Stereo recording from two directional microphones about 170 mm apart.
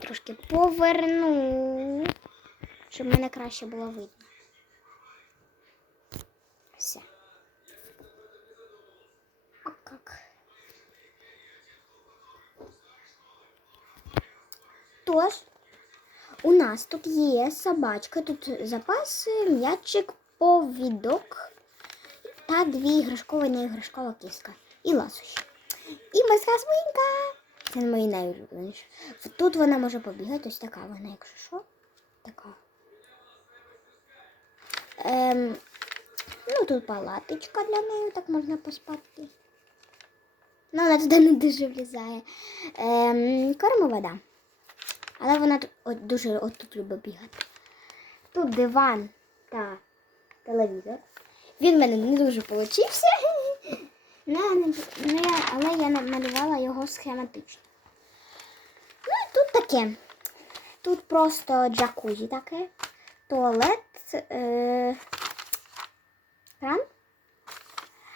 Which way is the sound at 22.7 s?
20° left (ahead or behind).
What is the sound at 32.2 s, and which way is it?
Speech, 25° left (ahead or behind).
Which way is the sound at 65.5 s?
10° left (ahead or behind).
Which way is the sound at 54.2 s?
15° left (ahead or behind).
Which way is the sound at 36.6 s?
20° left (ahead or behind).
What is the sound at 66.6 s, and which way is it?
Speech, 15° left (ahead or behind).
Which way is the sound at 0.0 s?
5° left (ahead or behind).